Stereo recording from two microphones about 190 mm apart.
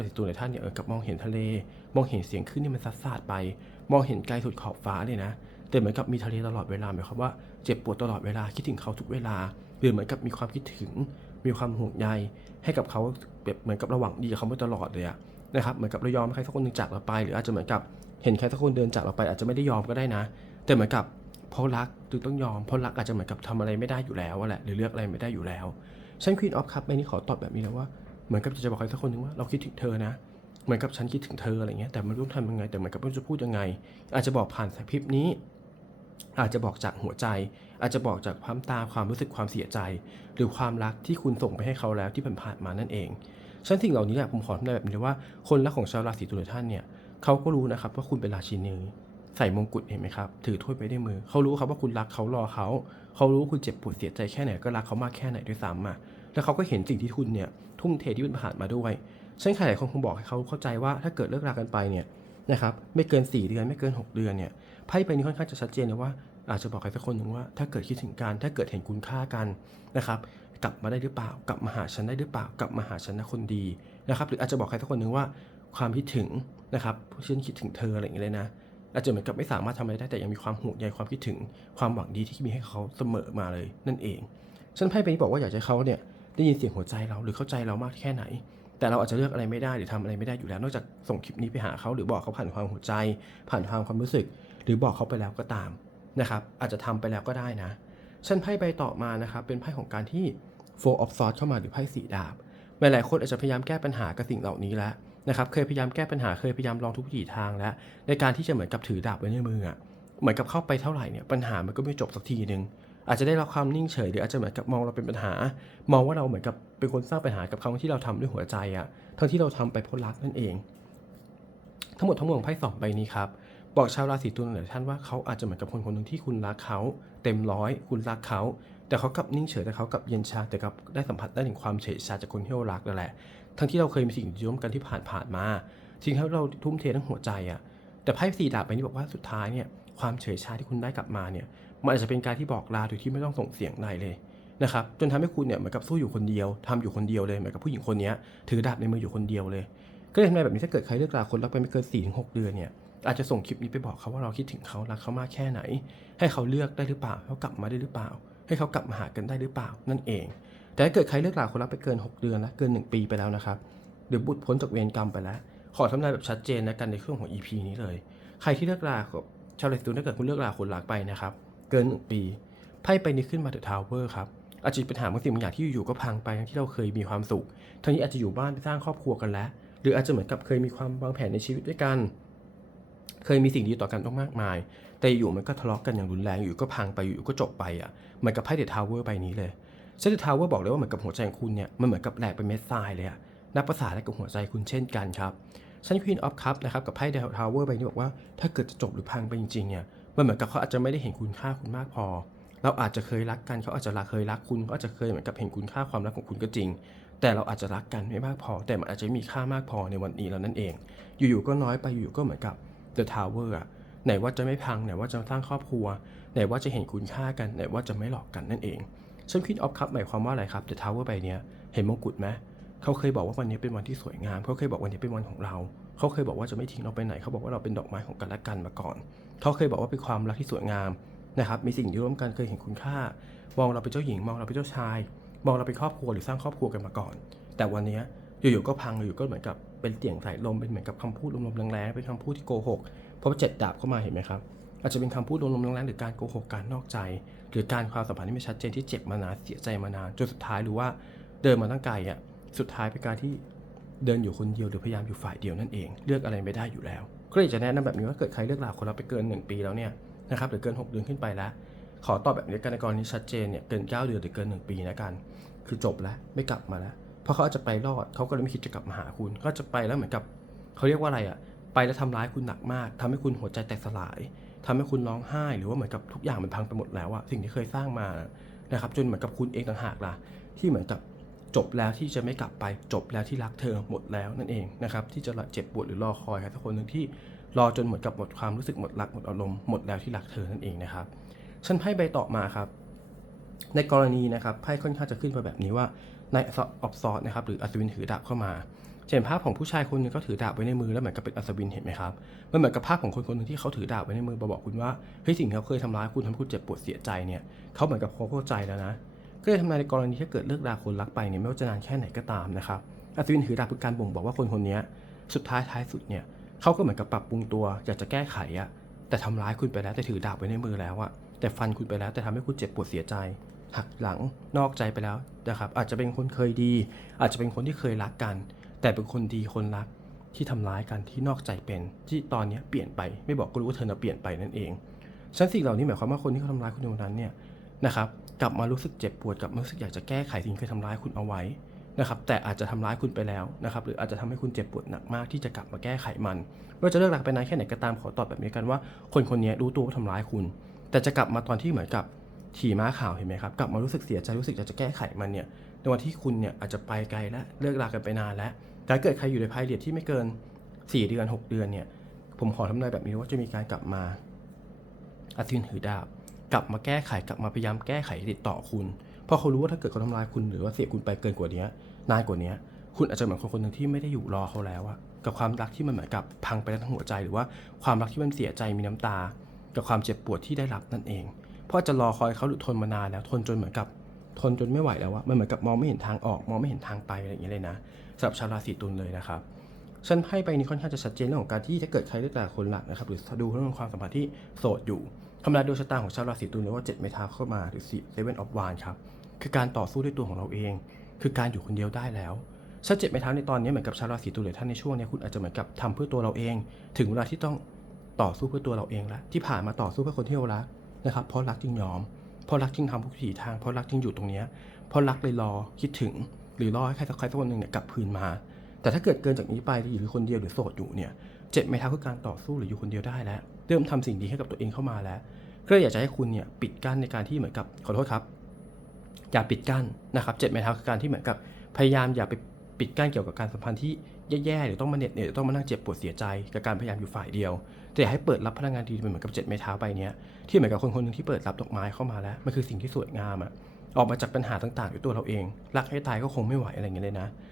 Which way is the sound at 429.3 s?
5° right (ahead or behind).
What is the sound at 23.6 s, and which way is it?
Speech, centre (ahead or behind).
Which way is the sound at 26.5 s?
20° right (ahead or behind).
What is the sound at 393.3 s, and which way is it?
Speech, 15° right (ahead or behind).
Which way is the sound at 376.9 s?
Centre (ahead or behind).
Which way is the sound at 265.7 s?
20° right (ahead or behind).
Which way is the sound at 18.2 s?
30° right (ahead or behind).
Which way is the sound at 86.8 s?
10° right (ahead or behind).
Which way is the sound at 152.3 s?
10° right (ahead or behind).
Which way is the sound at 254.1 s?
25° right (ahead or behind).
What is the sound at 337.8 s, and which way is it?
Speech, centre (ahead or behind).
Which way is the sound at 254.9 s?
5° right (ahead or behind).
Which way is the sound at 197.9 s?
35° right (ahead or behind).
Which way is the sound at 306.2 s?
5° right (ahead or behind).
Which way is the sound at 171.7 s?
20° right (ahead or behind).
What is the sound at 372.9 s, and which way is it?
Speech, centre (ahead or behind).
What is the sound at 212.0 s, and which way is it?
A man's voice, 25° right (ahead or behind).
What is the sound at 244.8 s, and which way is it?
Speech, 25° right (ahead or behind).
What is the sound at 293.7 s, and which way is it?
Speech, 15° right (ahead or behind).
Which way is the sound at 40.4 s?
5° right (ahead or behind).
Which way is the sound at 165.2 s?
5° right (ahead or behind).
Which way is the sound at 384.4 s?
25° right (ahead or behind).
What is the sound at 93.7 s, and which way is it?
Speech, 15° right (ahead or behind).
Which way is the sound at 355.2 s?
Centre (ahead or behind).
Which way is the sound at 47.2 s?
10° right (ahead or behind).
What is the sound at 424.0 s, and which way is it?
Speech, centre (ahead or behind).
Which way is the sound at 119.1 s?
25° right (ahead or behind).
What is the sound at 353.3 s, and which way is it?
Speech, 5° right (ahead or behind).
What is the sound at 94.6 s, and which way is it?
Speech, 30° right (ahead or behind).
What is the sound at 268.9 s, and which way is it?
A man's voice, 10° left (ahead or behind).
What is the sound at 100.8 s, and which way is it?
Speech, 35° right (ahead or behind).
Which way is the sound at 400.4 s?
10° left (ahead or behind).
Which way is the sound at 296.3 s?
15° right (ahead or behind).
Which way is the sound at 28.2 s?
10° right (ahead or behind).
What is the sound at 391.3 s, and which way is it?
Speech, 15° right (ahead or behind).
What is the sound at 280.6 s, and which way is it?
A man's voice, 20° right (ahead or behind).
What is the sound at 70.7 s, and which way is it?
Speech, centre (ahead or behind).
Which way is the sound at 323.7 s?
25° right (ahead or behind).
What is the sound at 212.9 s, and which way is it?
Speech, 5° right (ahead or behind).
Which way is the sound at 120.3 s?
20° right (ahead or behind).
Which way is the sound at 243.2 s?
30° right (ahead or behind).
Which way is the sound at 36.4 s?
5° right (ahead or behind).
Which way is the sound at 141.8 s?
5° left (ahead or behind).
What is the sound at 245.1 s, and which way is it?
Speech, 10° right (ahead or behind).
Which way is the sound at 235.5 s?
10° right (ahead or behind).